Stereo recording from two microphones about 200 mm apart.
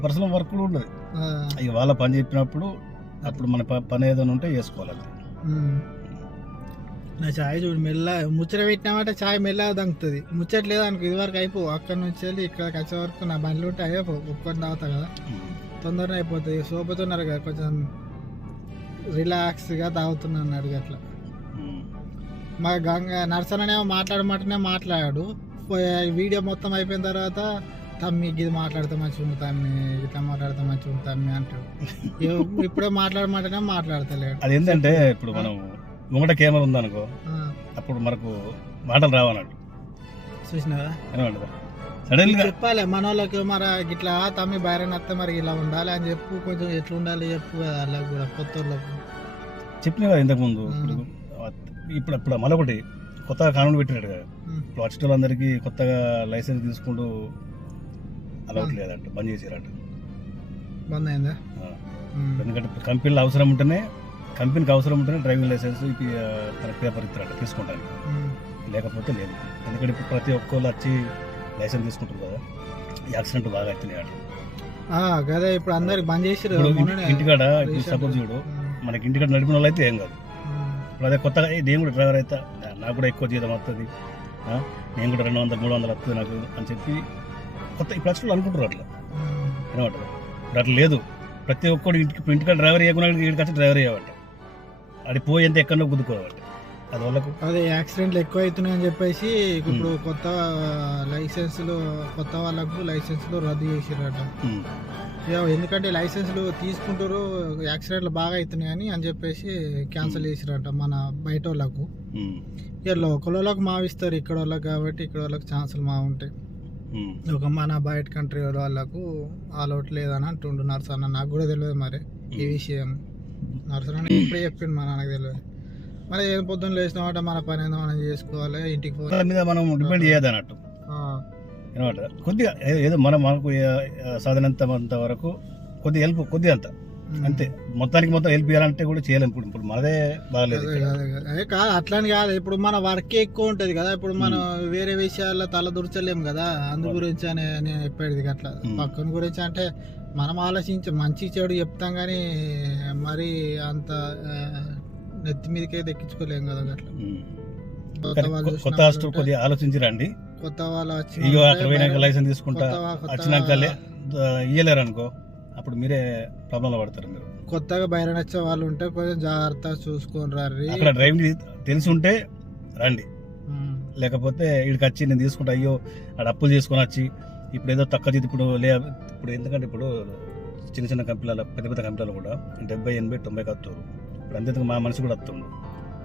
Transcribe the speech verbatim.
Personal work కూడా ఉండదు. ఇక వాళ్ళ పని చెప్పినప్పుడు అప్పుడు మన పని ఏదైనా ఉంటే చేసుకోవాలి. నా చాయ్ చూడు మెల్ల ముచ్చట పెట్టినామంటే చాయ్ మెల్లగా దంగుతుంది. ముచ్చట్లేదు అనుకో ఇది వరకు అయిపో అక్కడ నుంచి వెళ్ళి ఇక్కడికి వచ్చే వరకు నా బండ్లు ఉంటే అయిపో ఒక్కటి తాగుతా కదా తొందరగా అయిపోతుంది. సోపుతున్నారు కదా కొంచెం రిలాక్స్గా తాగుతున్నాను అడుగు అట్లా. మా గంగ నర్సనేమో మాట్లాడమంటేనే మాట్లాడాడు. వీడియో మొత్తం అయిపోయిన తర్వాత తమ్మికి ఇది మాట్లాడితే మంచిగా ఉంది తమ్మి ఇట్లా మాట్లాడితే మంచిగా ఉంది తమ్మి అంటాడు. ఇప్పుడే మాట్లాడమంటేనే మాట్లాడతలేడు. అది ఏంటంటే ఇప్పుడు మనం ముంగట కెమెరా ఉందనుకో అప్పుడు మనకు మాటలు రావన్నాడు చూసినావా సడన్ గా చెప్పాలి మన వాళ్ళకి మరి ఇట్లా తమ్మి భార్యని అత్త మరి ఇలా ఉండాలి అని చెప్పు కొంచెం ఎట్లా ఉండాలి చెప్పు వాళ్ళకి కూడా కొత్త వాళ్ళకు చెప్పినా ఇంతకుముందు. ఇప్పుడు ఇప్పుడు మరొకటి కొత్తగా కానూన్ పెట్టినాడు కదా ఇప్పుడు వచ్చే వాళ్ళందరికీ కొత్తగా లైసెన్స్ తీసుకుంటూ అలౌట్ లేదంట బంద్ చేసారట. బంద్ అయిందా? ఎందుకంటే కంపెనీలో అవసరం ఉంటేనే కంపెనీకి అవసరం ఉంటేనే డ్రైవింగ్ లైసెన్స్ తన పేపర్ ఇస్తారట తీసుకుంటానికి లేకపోతే లేదు. ఎందుకంటే ఇప్పుడు ప్రతి ఒక్కళ్ళు వచ్చి లైసెన్స్ తీసుకుంటారు కదా యాక్సిడెంట్ బాగా అవుతున్నాయి కదా ఇప్పుడు అందరికి బంద్ చేసారు. ఇంటికాడ ఇప్పుడు సపోజ్ చూడు మనకి ఇంటికాడ నడిపిన వాళ్ళు అయితే ఏం కాదు. ఇప్పుడు అదే కొత్తగా నేను కూడా డ్రైవర్ అయితే నాకు కూడా ఎక్కువ జీతం వస్తుంది నేను కూడా రెండు వందలు మూడు వందలు వస్తుంది నాకు అని చెప్పి కొత్త ఇప్పుడు అసలు అనుకుంటారు అట్లా అనమాట. ఇప్పుడు అట్లా లేదు. ప్రతి ఒక్కడు ఇంటికి ఇప్పుడు ఇంటికాడ డ్రైవర్ వేయకుండా ఇంటికి వచ్చి డ్రైవర్ వేయబట్ట అది పోయి ఎంత ఎక్కడో గుద్దుకోవాలి. అది వాళ్ళకు అదే యాక్సిడెంట్లు ఎక్కువ అవుతున్నాయి అని చెప్పేసి ఇప్పుడు కొత్త లైసెన్సులు కొత్త వాళ్ళకు లైసెన్సులు రద్దు చేసిరట. ఎందుకంటే లైసెన్సులు తీసుకుంటారు యాక్సిడెంట్లు బాగా అవుతున్నాయని అని చెప్పేసి క్యాన్సిల్ చేసిరట మన బయట వాళ్ళకు. ఇక లోకల్ వాళ్ళకు మావిస్తారు ఇక్కడ వాళ్ళకి కాబట్టి ఇక్కడ వాళ్ళకి ఛాన్సులు మా ఉంటాయి. ఒక మన బయట కంట్రీ వాళ్ళకు ఆల్అవుట్ లేదని అంటుండు నర్సన్న. నాకు కూడా తెలియదు మరి ఈ విషయం. నర్సన్న ఇప్పుడే చెప్పిండు మా నాకు తెలియదు. మరి ఏం పొద్దున్న లేచినామంటే మన పని ఏదో మనం చేసుకోవాలి. ఇంటికి పోయి మీద మనం డిపెండ్ చేయదు అన్నట్టు అనమాట. కొద్దిగా ఏదో మనం మనకు సాధనంత వరకు కొద్దిగా హెల్ప్ కొద్దిగా అంత అంతే. మొత్తానికి మొత్తం హెల్ప్ చేయాలంటే కూడా చేయలేము. ఇప్పుడు మనదే బాగాలేదు అదే కాదు అట్లని కాదు. ఇప్పుడు మన వర్క్ ఎక్కువ ఉంటుంది కదా. ఇప్పుడు మనం వేరే విషయాల్లో తల దుర్చలేము కదా. అందు గురించి అని నేను చెప్పేది అట్లా. పక్కన గురించి అంటే మనం ఆలోచించి మంచి చెడు చెప్తాం కానీ మరి అంత నెత్తి మీదకే దక్కించుకోలేము కదా అట్లా. కొత్త హాస్టల్ కొద్దిగా ఆలోచించి రండి. కొత్త వాళ్ళు వచ్చి లైసెన్స్ తీసుకుంటా వచ్చినాక ఇయ్యలేరు అనుకో అప్పుడు మీరే ప్రాబ్లంలో పడతారు. మీరు కొత్తగా బయట వచ్చే వాళ్ళు ఉంటే కొంచెం జాగ్రత్తగా చూసుకొని రండి. అక్కడ డ్రైవింగ్ తెలిసి ఉంటే రండి. లేకపోతే ఇక్కడికి వచ్చి నేను తీసుకుంటా అయ్యో అక్కడ అప్పులు చేసుకొని వచ్చి ఇప్పుడు ఏదో తక్కువ చేతి ఇప్పుడు లే ఇప్పుడు ఎందుకంటే ఇప్పుడు చిన్న చిన్న కంపెనీల పెద్ద పెద్ద కంపెనీలు కూడా డెబ్బై ఎనభై తొంభై కత్తురు ఇప్పుడు అంతేందుకు మా మనిషి కూడా వస్తుండు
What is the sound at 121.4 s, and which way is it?
A man's voice, centre (ahead or behind).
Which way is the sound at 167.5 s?
Centre (ahead or behind).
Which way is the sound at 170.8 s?
30° left (ahead or behind).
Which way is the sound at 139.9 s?
20° left (ahead or behind).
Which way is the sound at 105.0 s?
Centre (ahead or behind).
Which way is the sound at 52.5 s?
15° left (ahead or behind).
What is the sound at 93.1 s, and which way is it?
Speech, centre (ahead or behind).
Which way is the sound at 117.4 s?
Centre (ahead or behind).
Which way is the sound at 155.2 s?
Centre (ahead or behind).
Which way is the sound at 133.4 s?
25° left (ahead or behind).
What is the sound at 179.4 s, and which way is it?
Speech, 15° left (ahead or behind).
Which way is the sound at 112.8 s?
Centre (ahead or behind).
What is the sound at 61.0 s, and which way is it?
Speech, centre (ahead or behind).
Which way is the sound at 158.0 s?
Centre (ahead or behind).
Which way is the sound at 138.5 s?
20° left (ahead or behind).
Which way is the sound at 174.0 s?
30° left (ahead or behind).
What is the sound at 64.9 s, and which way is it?
Speech, centre (ahead or behind).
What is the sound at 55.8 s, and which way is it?
Speech, 15° left (ahead or behind).